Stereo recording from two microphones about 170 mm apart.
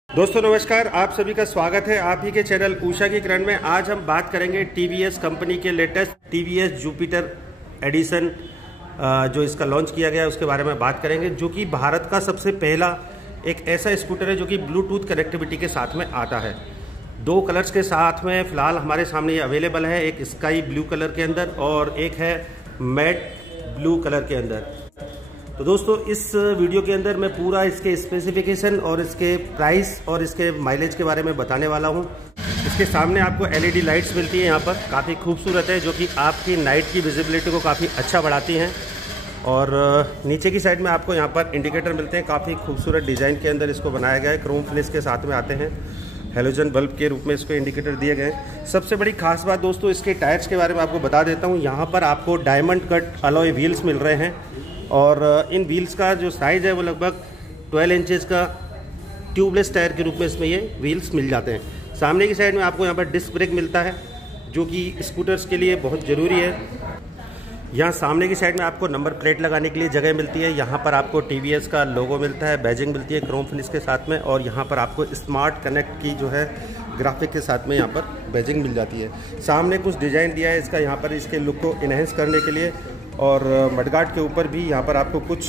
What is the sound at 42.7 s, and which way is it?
A man's voice, 20° right (ahead or behind).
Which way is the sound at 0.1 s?
5° right (ahead or behind).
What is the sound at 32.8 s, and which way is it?
Speech, 10° right (ahead or behind).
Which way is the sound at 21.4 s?
10° right (ahead or behind).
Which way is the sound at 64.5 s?
5° right (ahead or behind).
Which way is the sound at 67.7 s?
10° right (ahead or behind).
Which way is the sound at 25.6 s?
15° right (ahead or behind).